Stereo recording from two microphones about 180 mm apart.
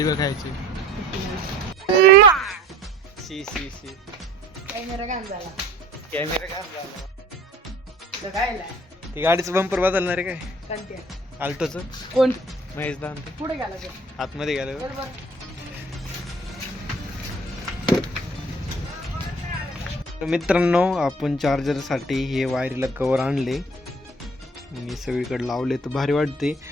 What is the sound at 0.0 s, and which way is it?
Speech, 20° left (ahead or behind).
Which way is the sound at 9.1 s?
15° right (ahead or behind).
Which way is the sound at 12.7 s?
10° left (ahead or behind).